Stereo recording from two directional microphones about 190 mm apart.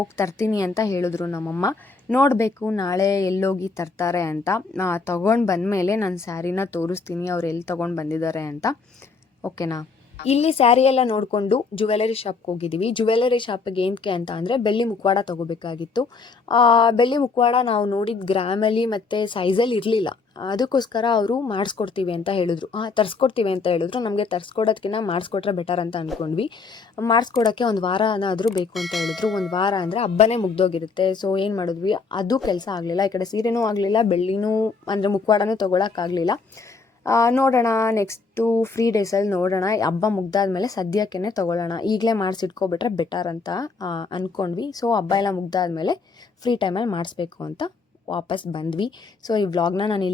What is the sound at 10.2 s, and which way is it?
Speech, 35° left (ahead or behind).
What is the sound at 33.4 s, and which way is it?
Speech, 20° left (ahead or behind).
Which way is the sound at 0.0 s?
15° left (ahead or behind).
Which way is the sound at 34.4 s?
20° left (ahead or behind).